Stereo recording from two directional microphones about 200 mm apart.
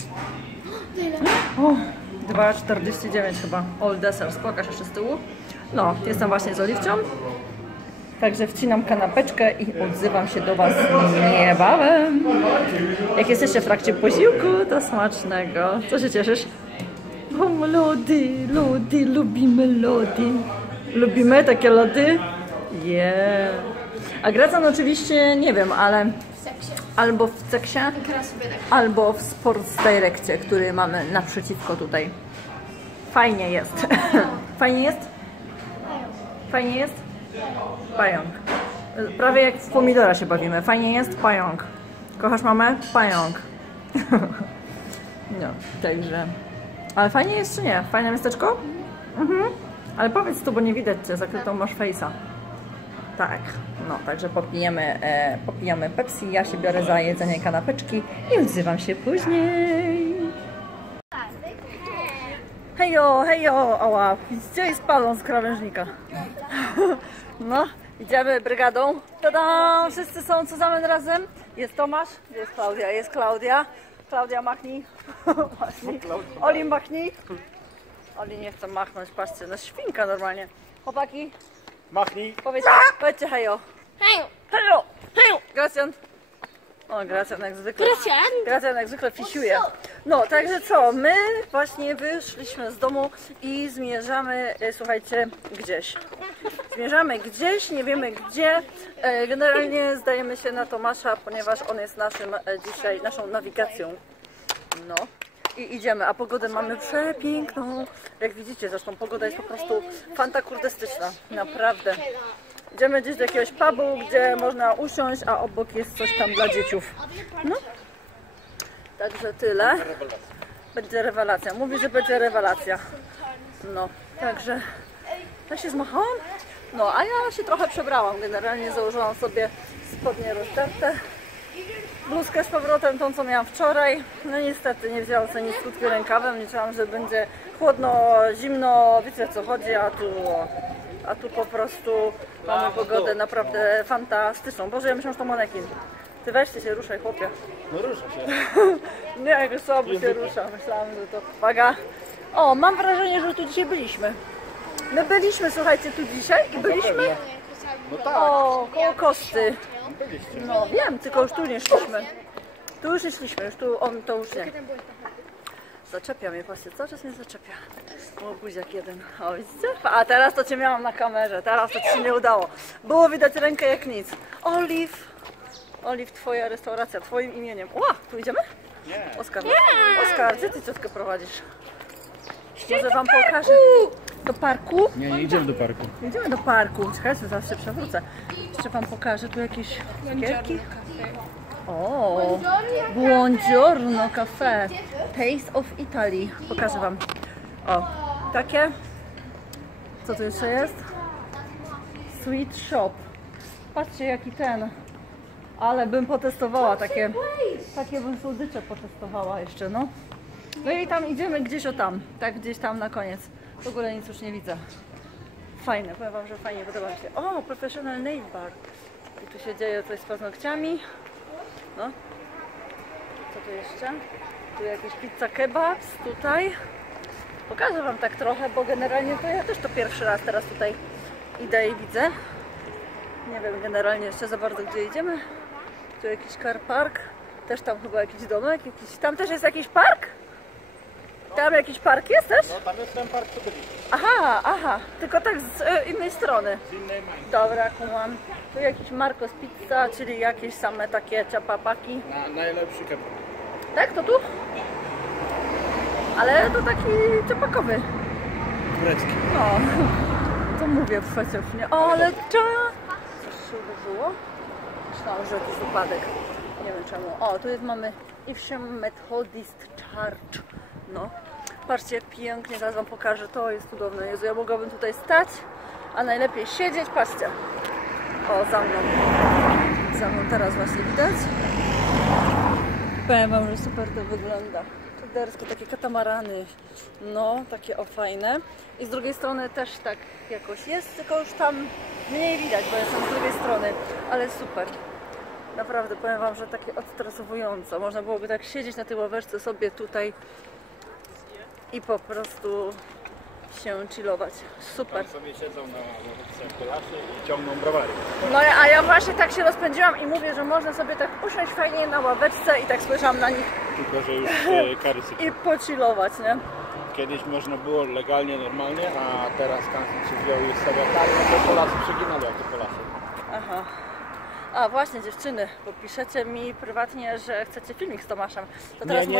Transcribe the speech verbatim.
O, dwa czterdzieści dziewięć chyba. All Desserts. Pokaż jeszcze z tyłu. No, jestem właśnie z Oliwcią. Także wcinam kanapeczkę i odzywam się do Was niebawem. Jak jesteście w trakcie posiłku, to smacznego. Co się cieszysz? O, lody, lody, lubimy lody. Lubimy takie lody? Yeah. A Gracjan oczywiście, nie wiem, ale w seksie. Albo w seksie, albo w Sports Direccie, który mamy naprzeciwko tutaj. Fajnie jest. Fajnie jest? Fajnie jest? Pająk. Prawie jak w pomidora się bawimy. Fajnie jest? Pająk. Kochasz mamę? Pająk. No, także. Ale fajnie jest czy nie? Fajne miasteczko? Mhm. Ale powiedz tu, bo nie widać Cię, zakrytą masz face'a. Tak, no także popijemy, e, popijamy Pepsi, ja się biorę za jedzenie kanapeczki i odzywam się później. Hejo, hejo, oła, widzicie i spalą z krawężnika. No, idziemy brygadą. Tada! Wszyscy są cuzamen razem. Jest Tomasz, jest Klaudia, jest Klaudia. Klaudia machnij. Oli machnij. Oli nie chce machnąć, patrzcie, no świnka normalnie. Chłopaki. Machnij. Powiedzcie, powiedzcie hejo. Hejo. Hejo. Hejo. Gracjan. O, Gracjan jak zwykle. Gracjan? Gracjan jak zwykle fisiuje. No, także co, my właśnie wyszliśmy z domu i zmierzamy, słuchajcie, gdzieś. Zmierzamy gdzieś, nie wiemy gdzie. Generalnie zdajemy się na Tomasza, ponieważ on jest naszym dzisiaj, naszą nawigacją. No. I idziemy, a pogodę mamy przepiękną. Jak widzicie, zresztą pogoda jest po prostu fantakurdystyczna. Naprawdę. Idziemy gdzieś do jakiegoś pubu, gdzie można usiąść, a obok jest coś tam dla dzieciów. No. Także tyle. Będzie rewelacja. Mówi, że będzie rewelacja. No, także ja się zmachałam. No, a ja się trochę przebrałam. Generalnie założyłam sobie spodnie roztarte. Bluzkę z powrotem, tą co miałam wczoraj. No niestety nie wzięłam sobie nic z krótkim rękawem. Liczyłam, że będzie chłodno, zimno, wiecie o co chodzi, a tu, a tu po prostu mamy pogodę naprawdę fantastyczną. Boże, ja myślałam, że to manekin. Ty weźcie się, ruszaj, chłopie. No rusza się. Nie, jak słabo się rusza. Myślałam, że to... Uwaga. O, mam wrażenie, że tu dzisiaj byliśmy. My byliśmy, słuchajcie, tu dzisiaj i byliśmy... No tak. O, koło Kosty. No wiem, tylko już tu nie szliśmy. Tu już nie szliśmy, już tu on to już nie. Zaczepia mnie, patrzcie, cały czas mnie zaczepia. O, buziak jeden. O, widzicie? A teraz to Cię miałam na kamerze, teraz to Ci się nie udało. Było widać rękę jak nic. Oliw, Oliw, twoja restauracja, twoim imieniem. O, tu idziemy? Nie. Oskar, nie. Oskar, gdzie ty ciotkę prowadzisz? Może wam pokażę. Do parku? Nie, nie idziemy do parku. Idziemy do parku. Czekajcie, zaraz się przewrócę. Jeszcze wam pokażę tu jakieś cukierki. O, Buongiorno Cafe. Taste of Italy. Pokażę wam. O, takie. Co tu jeszcze jest? Sweet Shop. Patrzcie jaki ten. Ale bym potestowała takie. Takie bym słodycze potestowała jeszcze, no. No i tam idziemy gdzieś o tam. Tak gdzieś tam na koniec. W ogóle nic już nie widzę. Fajne, powiem wam, że fajnie podoba mi się. O, Professional Nail Bar. I tu się dzieje coś z paznokciami. No. Co tu jeszcze? Tu jakieś pizza kebabs tutaj. Pokażę wam tak trochę, bo generalnie to ja też to pierwszy raz teraz tutaj idę i widzę. Nie wiem generalnie jeszcze za bardzo gdzie idziemy. Tu jakiś car park. Też tam chyba jakiś domek. Jakiś... Tam też jest jakiś park? Tam jakiś park jest też? No tam jest ten park, co byliśmy. Aha, aha. Tylko tak z e, innej strony. Z innej mańki. Dobra, kumam. Tu jakiś Marcos Pizza, czyli jakieś same takie ciapapaki. Na, najlepszy kebab. Tak? To tu? Ale to taki ciapakowy. Turecki. No. To mówię przecież, nie? O, ale cza! Coś się uderzyło? Myślałam, że jakiś upadek. Nie wiem czemu. O, tu jest mamy Evesham Methodist Church. No. Patrzcie jak pięknie, zaraz wam pokażę. To jest cudowne. Jezu, ja mogłabym tutaj stać, a najlepiej siedzieć. Patrzcie. O, za mną. Za mną teraz właśnie widać. Powiem wam, że super to wygląda. Czaderskie, takie katamarany. No, takie o fajne. I z drugiej strony też tak jakoś jest, tylko już tam mniej widać, bo jestem z drugiej strony. Ale super. Naprawdę powiem wam, że takie odstresowujące. Można byłoby tak siedzieć na tej ławeczce sobie tutaj i po prostu się chillować. Super. Tam sobie siedzą na ławeczce kolaszy i ciągną browary. No a ja właśnie tak się rozpędziłam i mówię, że można sobie tak usiąść fajnie na ławeczce i tak słyszałam na nich. Tylko, że już kary sypią. I pochillować, nie? Kiedyś można było legalnie, normalnie, a teraz kancler się wziął i stawia kary, to Polacy przeginali jak to Polacy. Aha. A właśnie dziewczyny, bo piszecie mi prywatnie, że chcecie filmik z Tomaszem. To teraz nie, nie.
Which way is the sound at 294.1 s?
Centre (ahead or behind).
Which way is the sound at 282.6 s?
50° left (ahead or behind).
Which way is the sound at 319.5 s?
40° left (ahead or behind).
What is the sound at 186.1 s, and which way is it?
Speech, 10° left (ahead or behind).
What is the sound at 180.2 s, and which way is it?
Speech, 5° left (ahead or behind).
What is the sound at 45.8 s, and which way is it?
Speech, 25° left (ahead or behind).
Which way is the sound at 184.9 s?
55° left (ahead or behind).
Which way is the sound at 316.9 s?
40° left (ahead or behind).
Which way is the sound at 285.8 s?
20° left (ahead or behind).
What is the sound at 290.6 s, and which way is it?
Speech, 15° right (ahead or behind).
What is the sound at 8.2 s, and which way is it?
Speech, 10° left (ahead or behind).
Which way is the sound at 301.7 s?
5° left (ahead or behind).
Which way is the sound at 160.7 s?
10° left (ahead or behind).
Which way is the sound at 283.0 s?
30° left (ahead or behind).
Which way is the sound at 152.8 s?
25° left (ahead or behind).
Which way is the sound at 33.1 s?
10° left (ahead or behind).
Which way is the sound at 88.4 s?
10° left (ahead or behind).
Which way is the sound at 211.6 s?
5° right (ahead or behind).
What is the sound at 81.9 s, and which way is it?
Speech, 15° left (ahead or behind).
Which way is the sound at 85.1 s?
25° left (ahead or behind).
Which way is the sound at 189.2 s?
5° right (ahead or behind).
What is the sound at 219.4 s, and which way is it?
Speech, centre (ahead or behind).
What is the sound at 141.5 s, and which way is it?
Speech, 5° left (ahead or behind).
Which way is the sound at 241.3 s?
5° left (ahead or behind).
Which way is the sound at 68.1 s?
Centre (ahead or behind).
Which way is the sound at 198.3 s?
10° left (ahead or behind).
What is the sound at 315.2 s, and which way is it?
Speech, 5° left (ahead or behind).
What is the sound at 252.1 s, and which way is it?
Speech, 55° left (ahead or behind).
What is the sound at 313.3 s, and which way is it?
Speech, 50° left (ahead or behind).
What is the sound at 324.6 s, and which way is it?
Speech, centre (ahead or behind).